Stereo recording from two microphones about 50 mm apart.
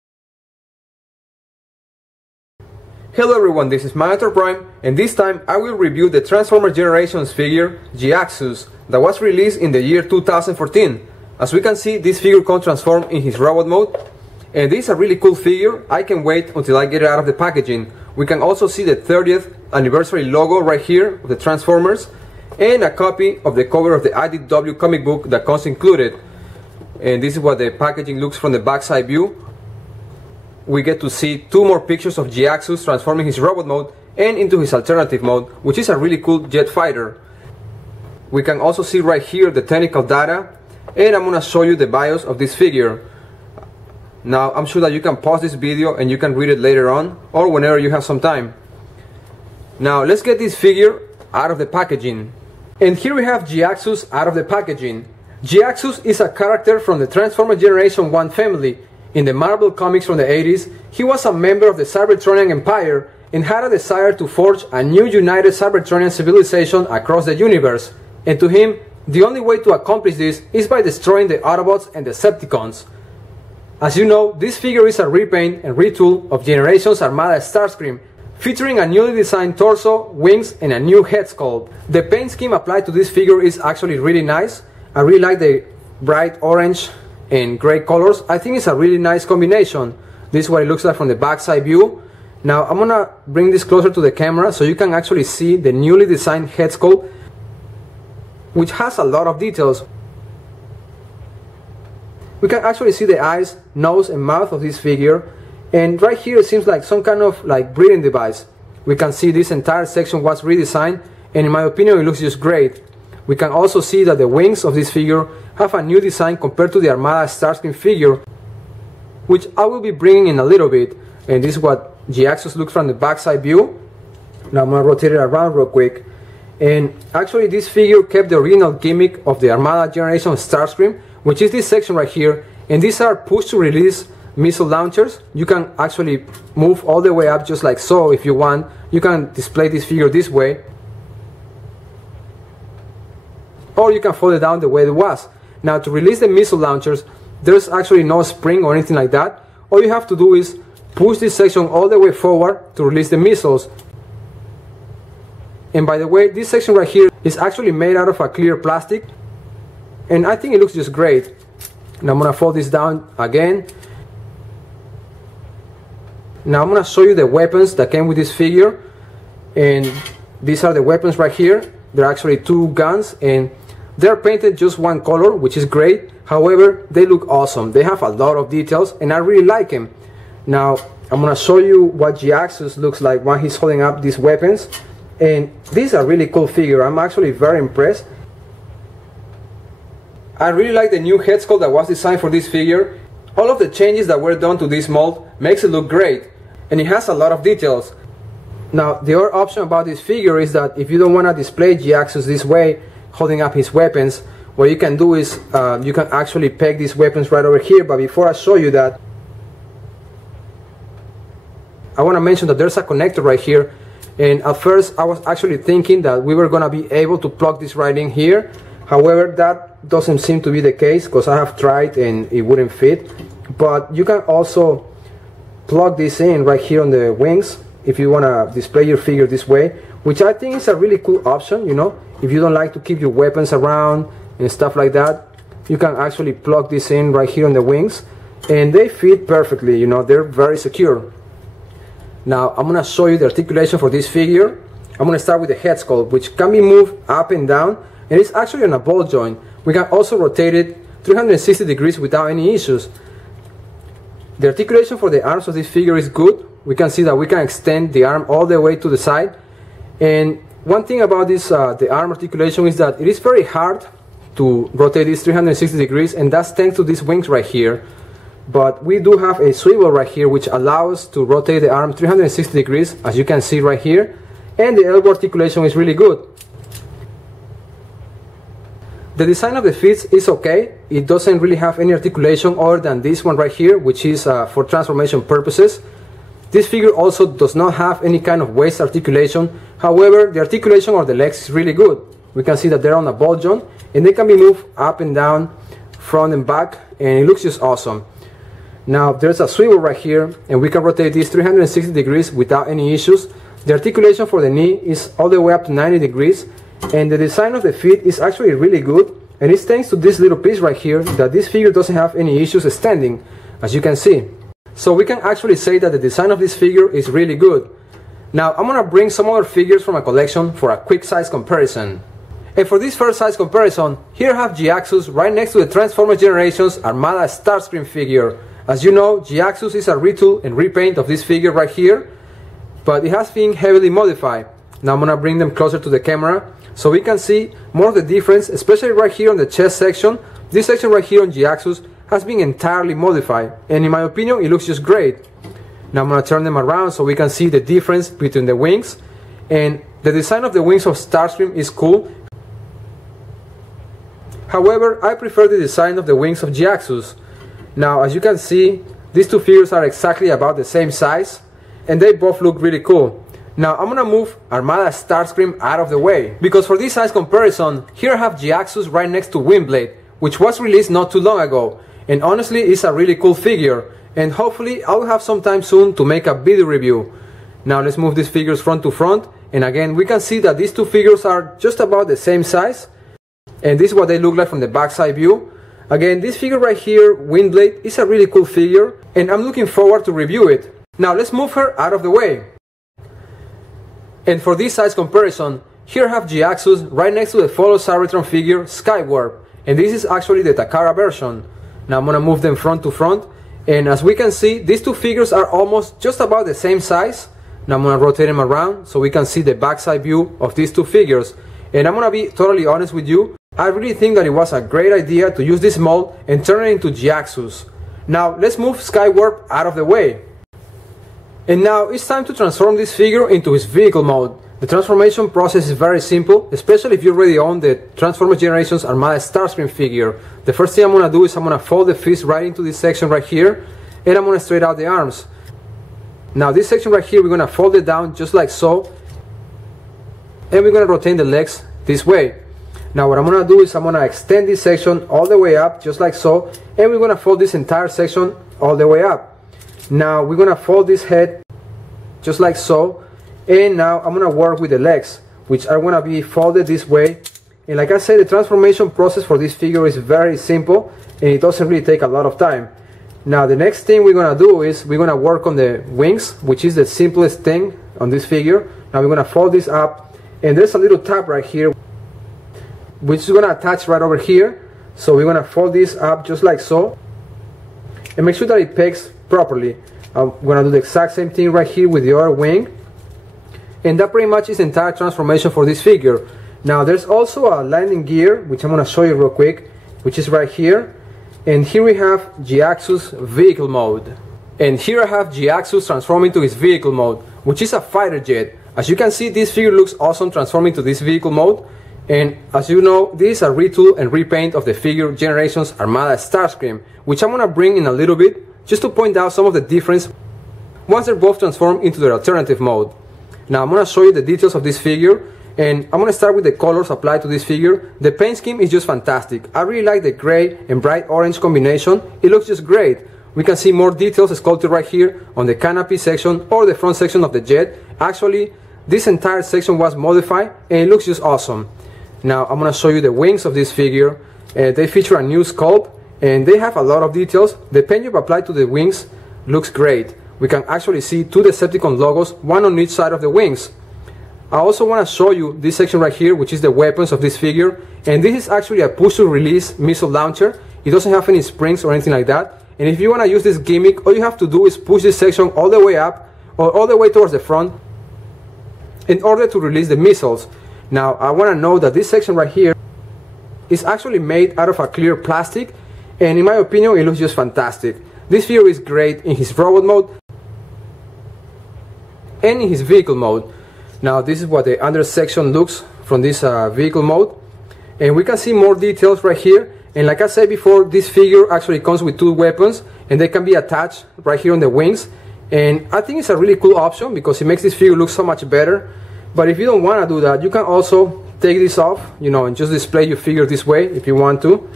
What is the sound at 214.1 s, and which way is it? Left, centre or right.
Speech, centre.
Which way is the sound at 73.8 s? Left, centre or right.
Centre.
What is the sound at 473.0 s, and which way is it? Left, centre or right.
A man's voice, centre.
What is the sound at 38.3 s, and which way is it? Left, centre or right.
Speech, centre.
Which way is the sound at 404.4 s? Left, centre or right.
Centre.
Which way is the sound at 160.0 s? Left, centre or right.
Centre.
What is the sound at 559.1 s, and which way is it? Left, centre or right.
Speech, centre.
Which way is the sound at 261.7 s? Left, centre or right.
Centre.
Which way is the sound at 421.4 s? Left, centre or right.
Centre.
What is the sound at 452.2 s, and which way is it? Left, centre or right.
A man's voice, centre.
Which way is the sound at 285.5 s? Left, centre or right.
Centre.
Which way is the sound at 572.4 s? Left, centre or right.
Centre.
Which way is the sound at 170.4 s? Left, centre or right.
Centre.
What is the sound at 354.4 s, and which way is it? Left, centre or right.
Speech, centre.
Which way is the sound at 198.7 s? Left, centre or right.
Centre.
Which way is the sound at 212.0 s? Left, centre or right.
Centre.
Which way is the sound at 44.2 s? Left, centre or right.
Centre.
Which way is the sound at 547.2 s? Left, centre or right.
Centre.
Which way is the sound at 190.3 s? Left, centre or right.
Centre.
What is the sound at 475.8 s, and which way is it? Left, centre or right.
Speech, centre.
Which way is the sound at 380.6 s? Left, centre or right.
Centre.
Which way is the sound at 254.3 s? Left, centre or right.
Centre.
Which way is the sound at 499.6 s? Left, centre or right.
Centre.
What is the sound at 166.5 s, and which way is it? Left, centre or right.
A man's voice, centre.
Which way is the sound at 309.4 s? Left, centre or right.
Centre.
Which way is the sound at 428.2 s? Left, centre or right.
Centre.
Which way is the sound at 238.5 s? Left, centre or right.
Centre.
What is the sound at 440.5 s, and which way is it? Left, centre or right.
A man's voice, centre.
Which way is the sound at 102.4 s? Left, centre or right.
Centre.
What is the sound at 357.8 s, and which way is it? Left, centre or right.
Speech, centre.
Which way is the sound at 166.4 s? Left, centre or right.
Centre.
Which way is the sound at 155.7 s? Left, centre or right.
Centre.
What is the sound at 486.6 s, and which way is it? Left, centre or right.
Speech, centre.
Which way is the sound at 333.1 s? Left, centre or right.
Centre.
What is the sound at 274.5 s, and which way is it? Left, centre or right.
A man's voice, centre.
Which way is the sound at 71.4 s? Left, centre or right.
Centre.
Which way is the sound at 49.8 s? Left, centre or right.
Centre.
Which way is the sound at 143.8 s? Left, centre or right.
Centre.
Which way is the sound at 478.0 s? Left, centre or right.
Centre.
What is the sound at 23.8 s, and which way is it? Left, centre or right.
Speech, centre.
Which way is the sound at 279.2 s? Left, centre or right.
Centre.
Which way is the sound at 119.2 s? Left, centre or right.
Centre.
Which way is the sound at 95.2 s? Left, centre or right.
Centre.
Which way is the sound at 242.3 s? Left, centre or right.
Centre.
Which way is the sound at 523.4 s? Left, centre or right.
Centre.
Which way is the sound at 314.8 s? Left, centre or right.
Centre.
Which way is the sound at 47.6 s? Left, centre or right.
Centre.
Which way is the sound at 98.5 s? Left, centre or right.
Centre.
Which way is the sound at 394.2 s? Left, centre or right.
Centre.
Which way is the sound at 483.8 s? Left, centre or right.
Centre.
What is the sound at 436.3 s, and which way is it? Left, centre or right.
Speech, centre.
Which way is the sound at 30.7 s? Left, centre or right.
Centre.